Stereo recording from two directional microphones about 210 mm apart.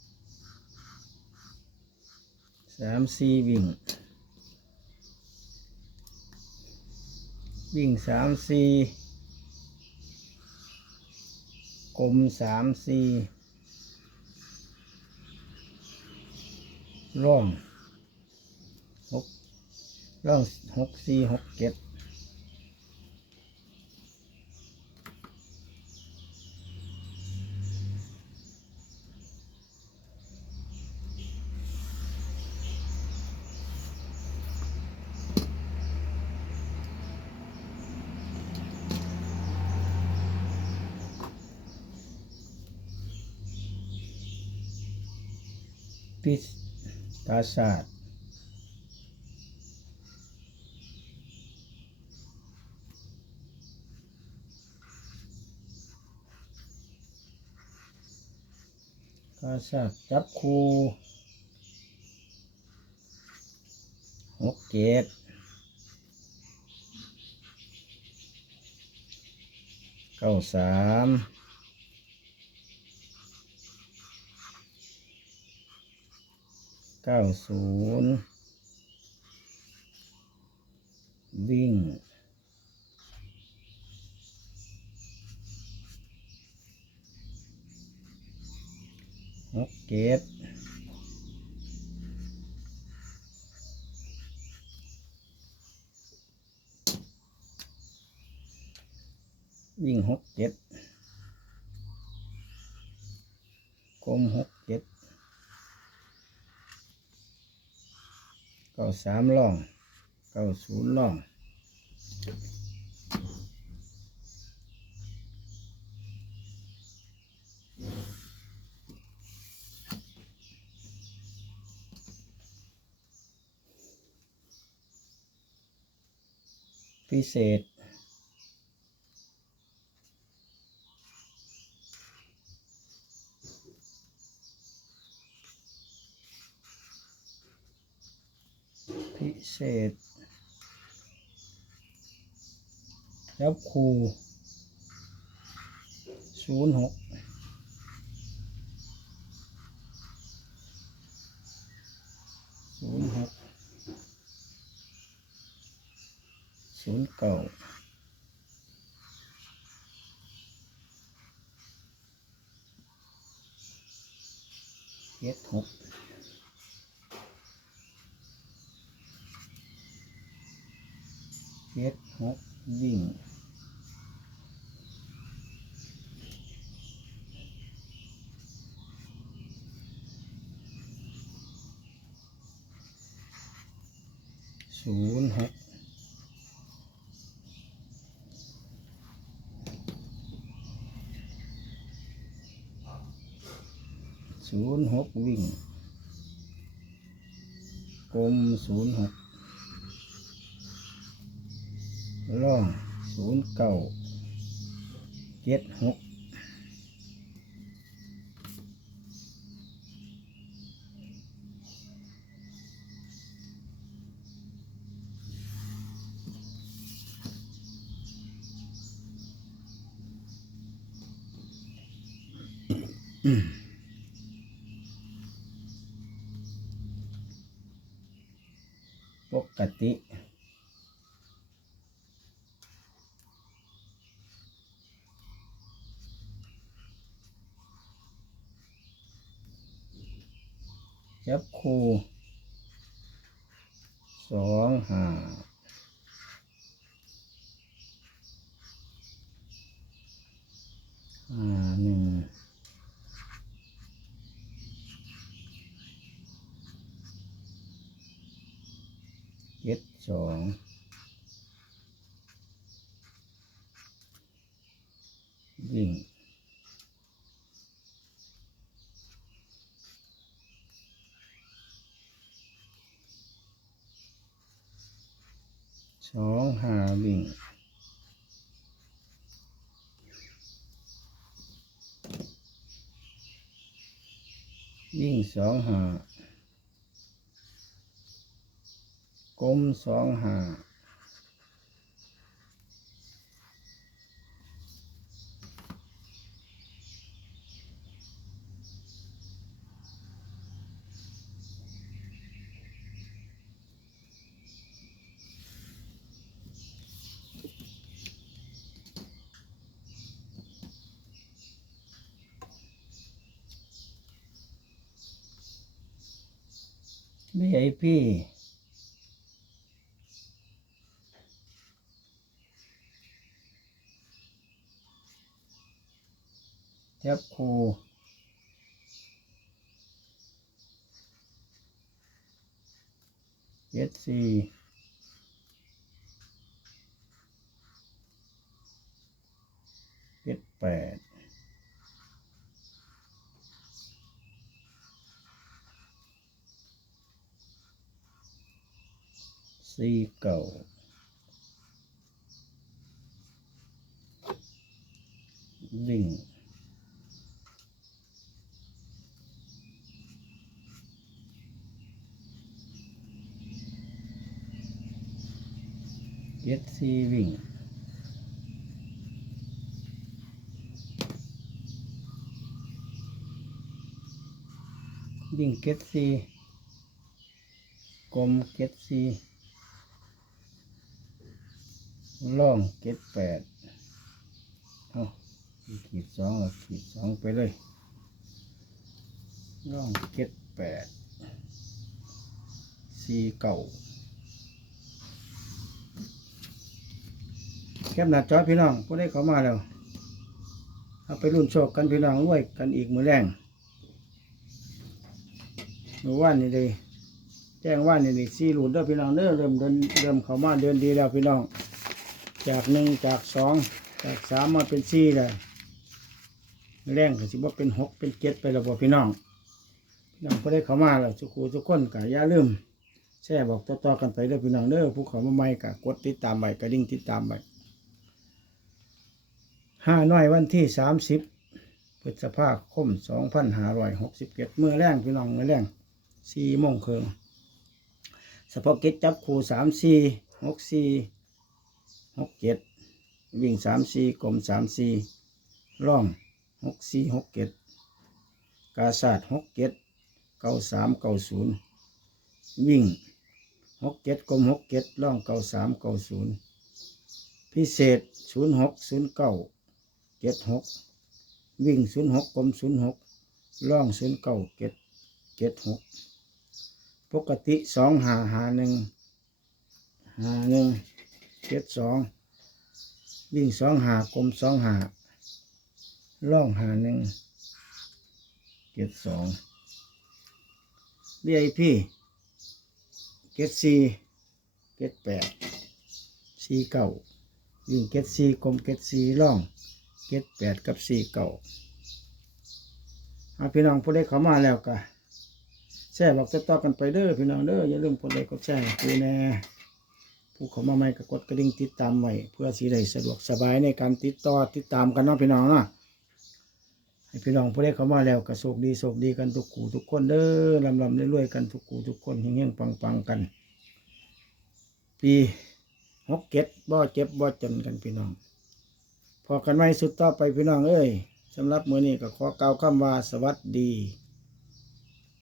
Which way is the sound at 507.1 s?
55° right (ahead or behind).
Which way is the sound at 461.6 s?
45° right (ahead or behind).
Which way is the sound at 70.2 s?
50° right (ahead or behind).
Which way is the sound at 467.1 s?
45° right (ahead or behind).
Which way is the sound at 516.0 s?
30° right (ahead or behind).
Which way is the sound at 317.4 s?
50° right (ahead or behind).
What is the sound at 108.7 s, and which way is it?
Speech, 55° right (ahead or behind).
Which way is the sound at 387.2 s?
60° right (ahead or behind).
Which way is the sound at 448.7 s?
45° right (ahead or behind).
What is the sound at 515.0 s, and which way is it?
Speech, 50° right (ahead or behind).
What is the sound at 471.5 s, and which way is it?
Speech, 40° right (ahead or behind).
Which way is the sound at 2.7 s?
55° right (ahead or behind).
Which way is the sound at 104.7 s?
55° right (ahead or behind).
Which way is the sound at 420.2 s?
55° right (ahead or behind).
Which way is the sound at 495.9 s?
45° right (ahead or behind).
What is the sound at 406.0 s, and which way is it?
Speech, 45° right (ahead or behind).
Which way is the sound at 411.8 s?
45° right (ahead or behind).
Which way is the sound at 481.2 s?
40° right (ahead or behind).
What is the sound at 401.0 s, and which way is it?
Speech, 50° right (ahead or behind).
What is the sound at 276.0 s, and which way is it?
Speech, 50° right (ahead or behind).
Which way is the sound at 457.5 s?
45° right (ahead or behind).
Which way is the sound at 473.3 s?
50° right (ahead or behind).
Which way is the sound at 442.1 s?
45° right (ahead or behind).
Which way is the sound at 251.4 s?
50° right (ahead or behind).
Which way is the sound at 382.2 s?
50° right (ahead or behind).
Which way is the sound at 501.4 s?
40° right (ahead or behind).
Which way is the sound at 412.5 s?
35° right (ahead or behind).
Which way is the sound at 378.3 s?
50° right (ahead or behind).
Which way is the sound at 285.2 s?
50° right (ahead or behind).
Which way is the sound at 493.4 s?
45° right (ahead or behind).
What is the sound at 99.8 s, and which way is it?
Speech, 55° right (ahead or behind).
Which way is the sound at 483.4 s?
40° right (ahead or behind).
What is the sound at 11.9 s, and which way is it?
Speech, 50° right (ahead or behind).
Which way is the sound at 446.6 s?
50° right (ahead or behind).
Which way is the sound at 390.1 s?
55° right (ahead or behind).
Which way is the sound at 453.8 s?
55° right (ahead or behind).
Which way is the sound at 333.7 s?
50° right (ahead or behind).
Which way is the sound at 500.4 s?
50° right (ahead or behind).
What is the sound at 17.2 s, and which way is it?
Speech, 50° right (ahead or behind).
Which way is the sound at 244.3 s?
50° right (ahead or behind).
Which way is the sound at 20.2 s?
55° right (ahead or behind).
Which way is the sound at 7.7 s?
55° right (ahead or behind).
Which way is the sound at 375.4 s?
55° right (ahead or behind).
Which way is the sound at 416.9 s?
40° right (ahead or behind).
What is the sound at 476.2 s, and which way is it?
Speech, 55° right (ahead or behind).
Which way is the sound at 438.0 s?
45° right (ahead or behind).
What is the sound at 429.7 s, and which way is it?
Speech, 60° right (ahead or behind).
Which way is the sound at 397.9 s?
50° right (ahead or behind).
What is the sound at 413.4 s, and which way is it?
Speech, 45° right (ahead or behind).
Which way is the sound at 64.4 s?
50° right (ahead or behind).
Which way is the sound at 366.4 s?
55° right (ahead or behind).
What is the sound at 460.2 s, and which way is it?
Speech, 55° right (ahead or behind).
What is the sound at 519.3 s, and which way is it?
Speech, 35° right (ahead or behind).